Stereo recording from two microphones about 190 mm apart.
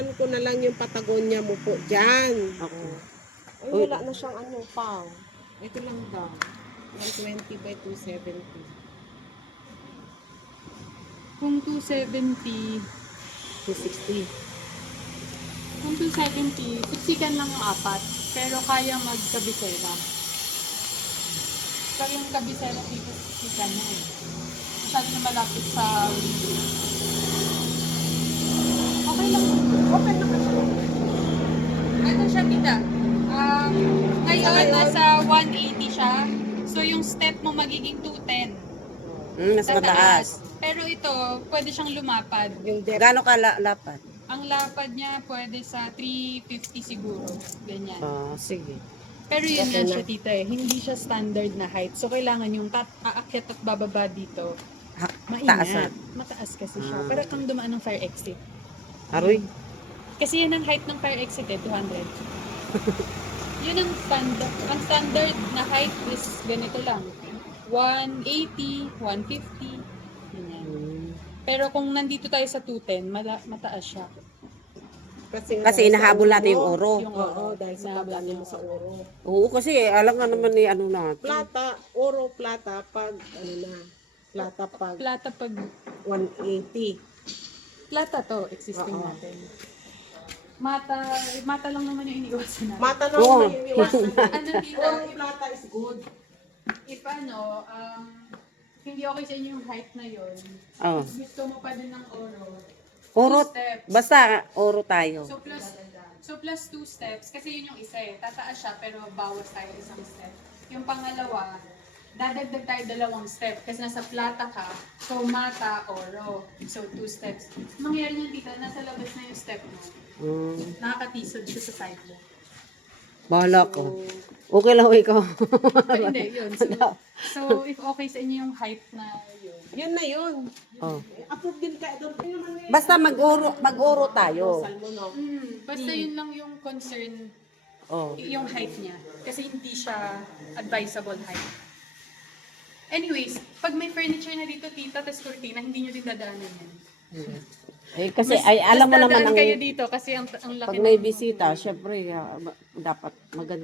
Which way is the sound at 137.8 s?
35° right (ahead or behind).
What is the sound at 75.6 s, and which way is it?
Speech, 65° right (ahead or behind).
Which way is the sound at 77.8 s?
25° right (ahead or behind).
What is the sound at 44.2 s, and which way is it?
A woman's voice, 35° right (ahead or behind).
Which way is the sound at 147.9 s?
25° right (ahead or behind).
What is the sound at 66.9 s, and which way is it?
A woman's voice, 30° right (ahead or behind).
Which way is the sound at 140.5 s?
Centre (ahead or behind).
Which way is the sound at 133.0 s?
35° right (ahead or behind).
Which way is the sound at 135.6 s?
25° right (ahead or behind).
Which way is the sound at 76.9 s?
40° right (ahead or behind).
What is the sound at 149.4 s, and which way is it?
A woman's voice, 20° right (ahead or behind).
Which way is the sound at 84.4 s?
35° right (ahead or behind).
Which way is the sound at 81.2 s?
35° right (ahead or behind).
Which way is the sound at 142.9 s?
Centre (ahead or behind).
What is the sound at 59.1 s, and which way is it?
Speech, 50° right (ahead or behind).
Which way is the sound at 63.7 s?
35° right (ahead or behind).